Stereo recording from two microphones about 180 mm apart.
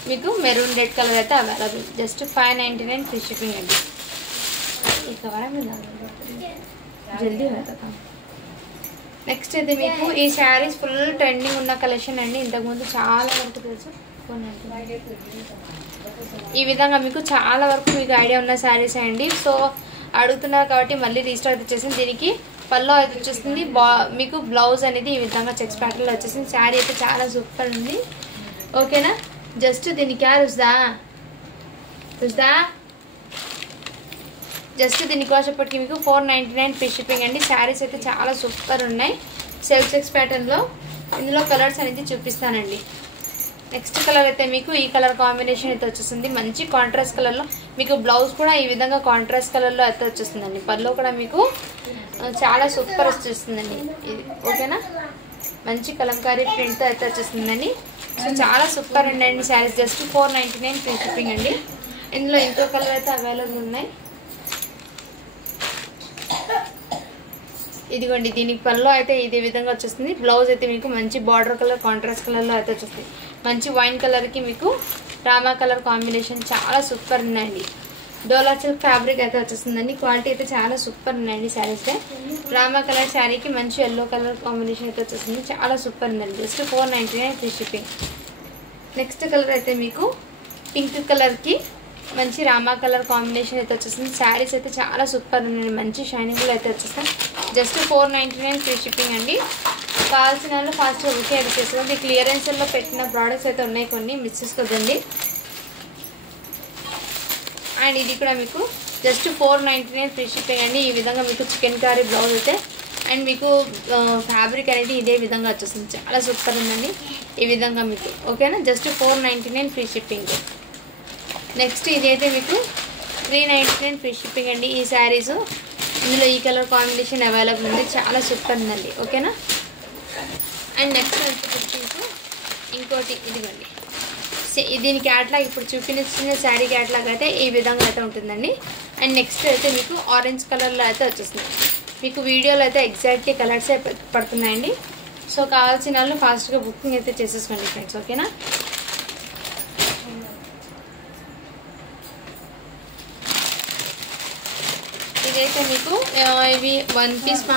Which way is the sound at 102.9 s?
30° right (ahead or behind).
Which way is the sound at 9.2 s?
45° right (ahead or behind).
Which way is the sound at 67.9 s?
40° right (ahead or behind).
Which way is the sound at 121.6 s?
50° right (ahead or behind).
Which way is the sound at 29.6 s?
50° right (ahead or behind).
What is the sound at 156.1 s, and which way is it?
A woman's voice, 40° right (ahead or behind).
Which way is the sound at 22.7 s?
30° right (ahead or behind).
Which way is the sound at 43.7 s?
40° right (ahead or behind).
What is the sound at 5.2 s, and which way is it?
A woman's voice, 35° right (ahead or behind).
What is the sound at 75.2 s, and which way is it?
A woman's voice, 35° right (ahead or behind).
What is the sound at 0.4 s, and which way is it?
A woman's voice, 30° right (ahead or behind).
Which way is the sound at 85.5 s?
35° right (ahead or behind).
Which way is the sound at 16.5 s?
35° right (ahead or behind).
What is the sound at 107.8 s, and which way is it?
A woman's voice, 40° right (ahead or behind).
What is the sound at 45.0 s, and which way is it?
A woman's voice, 35° right (ahead or behind).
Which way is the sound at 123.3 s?
40° right (ahead or behind).